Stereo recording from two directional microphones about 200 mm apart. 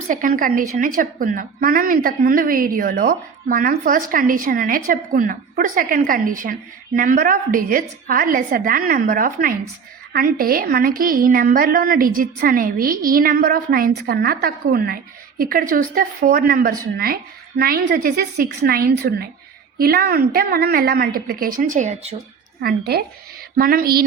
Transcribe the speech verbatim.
Second condition చెప్పుకుందాం. మనం ఇంతకుముందు వీడియోలో మనం ఫస్ట్ కండిషన్ అనే చెప్పుకున్నాం. ఇప్పుడు second condition, number of digits are lesser than number of nines. అంటే మనకి ఈ నెంబర్లో ఉన్న డిజిట్స్ అనేవి ఈ నెంబర్ ఆఫ్ నైన్స్ కన్నా తక్కువ ఉన్నాయి. ఇక్కడ చూస్తే ఫోర్ నెంబర్స్ ఉన్నాయి, నైన్స్ వచ్చేసి సిక్స్ నైన్స్ ఉన్నాయి. ఇలా ఉంటే మనం ఎలా మల్టిప్లికేషన్ చేయొచ్చు అంటే మనం ఈ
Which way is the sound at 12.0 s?
45° right (ahead or behind).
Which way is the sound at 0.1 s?
40° right (ahead or behind).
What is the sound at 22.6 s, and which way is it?
A woman's voice, 50° right (ahead or behind).